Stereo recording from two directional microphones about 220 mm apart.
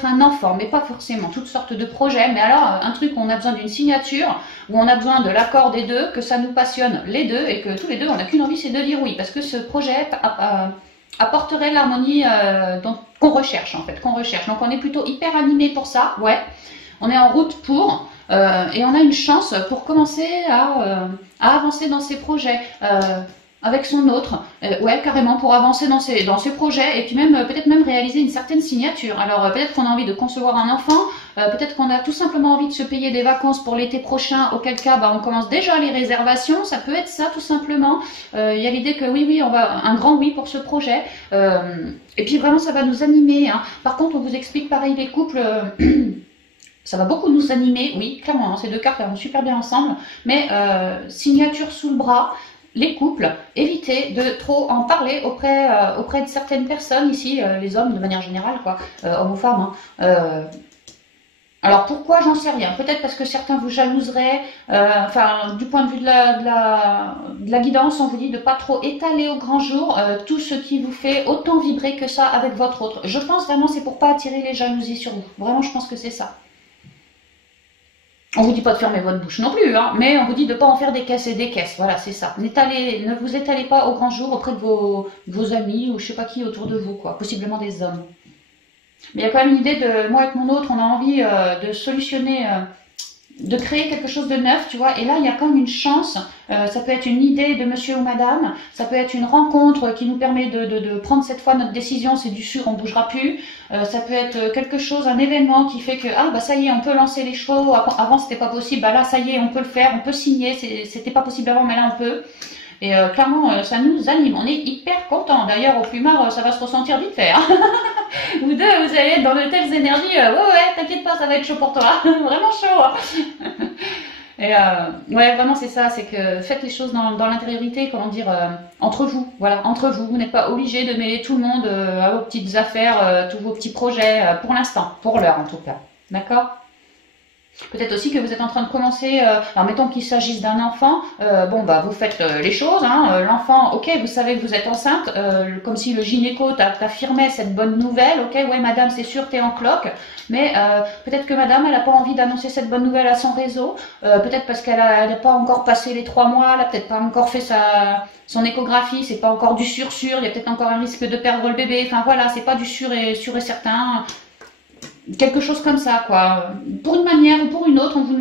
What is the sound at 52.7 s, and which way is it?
A woman's voice, 40° left (ahead or behind).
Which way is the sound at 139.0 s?
40° left (ahead or behind).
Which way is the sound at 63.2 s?
40° left (ahead or behind).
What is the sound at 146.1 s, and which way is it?
Speech, 40° left (ahead or behind).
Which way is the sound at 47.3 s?
40° left (ahead or behind).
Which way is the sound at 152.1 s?
40° left (ahead or behind).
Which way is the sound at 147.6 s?
40° left (ahead or behind).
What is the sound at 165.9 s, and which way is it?
A woman's voice, 40° left (ahead or behind).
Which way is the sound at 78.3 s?
40° left (ahead or behind).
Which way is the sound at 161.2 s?
40° left (ahead or behind).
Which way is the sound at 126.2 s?
40° left (ahead or behind).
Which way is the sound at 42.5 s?
45° left (ahead or behind).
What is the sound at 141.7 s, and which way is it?
Speech, 40° left (ahead or behind).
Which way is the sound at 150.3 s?
40° left (ahead or behind).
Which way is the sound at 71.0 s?
40° left (ahead or behind).